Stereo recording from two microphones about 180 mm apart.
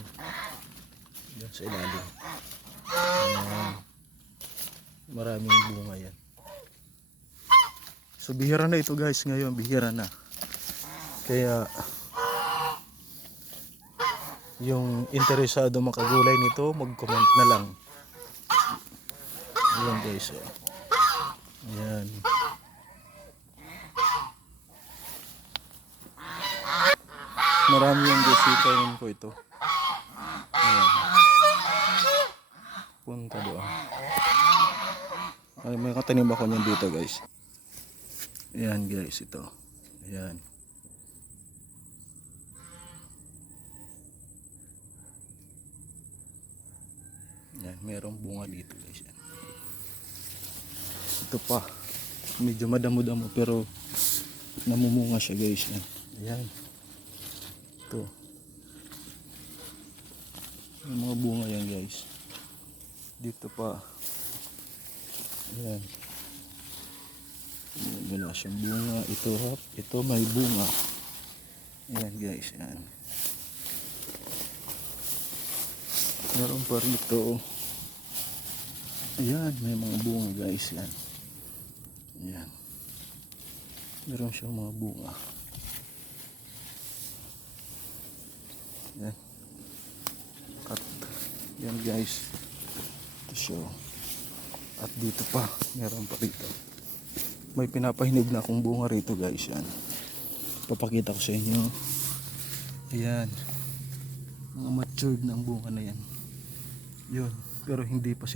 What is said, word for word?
Diyan sa ilalim. Ayan. Maraming bunga yan. So bihira na ito guys ngayon, bihira na. Kaya yung interesado makagulay nito, mag-comment na lang. Ayan guys. Oh. Ayan. Marami yung desitayin ko ito. Ayan. Punta doon. Ay, may katanim ako niyan dito guys. Ayan guys, ito. Ayan. Ayan, mayroong bunga dito guys. Ito pa. Medyo madamo-damo pero namumunga siya guys. Ayan. Ayan. Ito. May mga bunga yan guys. Dito pa. Ayan. Wala siyang bunga. Ito hap. Ito may bunga. Ayan guys. Ayan. Meron pa rito. Ayan. May mga bunga guys. Ayan. Ayan. Meron siyang mga bunga. Ayan. Cut. Ayan guys. Ito siya. At dito pa, meron pa rito. May pinapahinog na akong bunga rito guys. Yan. Papakita ko sa inyo. Ayan. Mga matured na ang bunga na yan. Yun. Pero hindi pa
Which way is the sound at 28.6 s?
Centre (ahead or behind).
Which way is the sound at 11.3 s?
10° left (ahead or behind).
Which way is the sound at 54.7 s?
50° left (ahead or behind).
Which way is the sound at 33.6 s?
40° left (ahead or behind).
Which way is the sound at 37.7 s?
50° right (ahead or behind).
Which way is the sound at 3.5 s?
15° right (ahead or behind).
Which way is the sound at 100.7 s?
40° left (ahead or behind).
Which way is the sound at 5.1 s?
10° right (ahead or behind).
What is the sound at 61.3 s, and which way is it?
A man's voice, 30° left (ahead or behind).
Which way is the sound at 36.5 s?
25° left (ahead or behind).